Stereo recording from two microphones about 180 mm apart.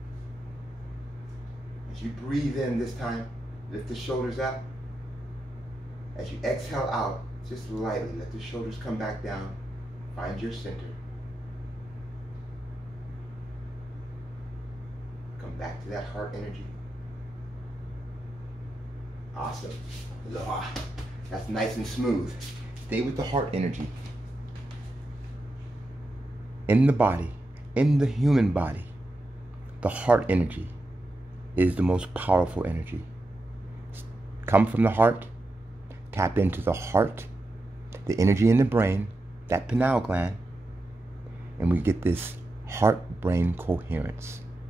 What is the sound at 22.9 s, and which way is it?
Speech, 10° right (ahead or behind).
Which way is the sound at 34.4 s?
10° right (ahead or behind).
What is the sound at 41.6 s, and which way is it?
Speech, 10° right (ahead or behind).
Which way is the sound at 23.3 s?
35° right (ahead or behind).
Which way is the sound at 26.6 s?
10° right (ahead or behind).